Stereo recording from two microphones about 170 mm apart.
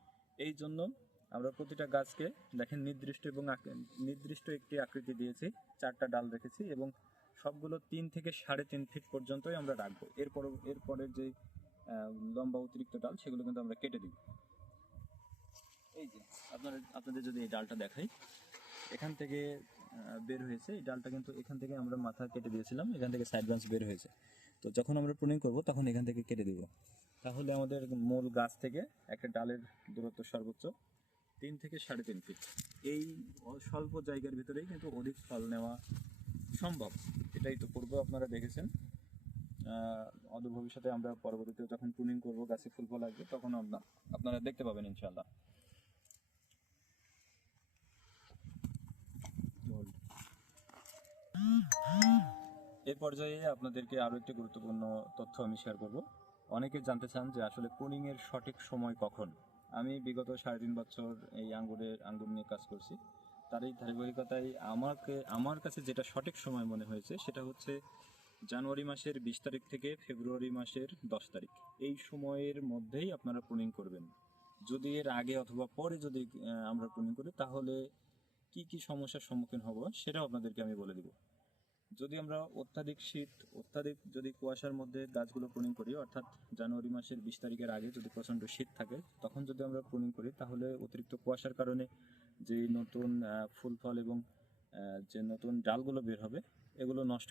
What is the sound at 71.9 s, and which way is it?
Speech, 5° right (ahead or behind).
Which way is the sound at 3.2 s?
15° left (ahead or behind).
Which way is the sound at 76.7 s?
15° right (ahead or behind).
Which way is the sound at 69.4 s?
Centre (ahead or behind).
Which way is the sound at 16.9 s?
10° left (ahead or behind).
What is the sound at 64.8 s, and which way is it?
Speech, 35° right (ahead or behind).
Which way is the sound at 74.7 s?
35° right (ahead or behind).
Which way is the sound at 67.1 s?
Centre (ahead or behind).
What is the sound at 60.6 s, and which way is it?
Speech, 5° left (ahead or behind).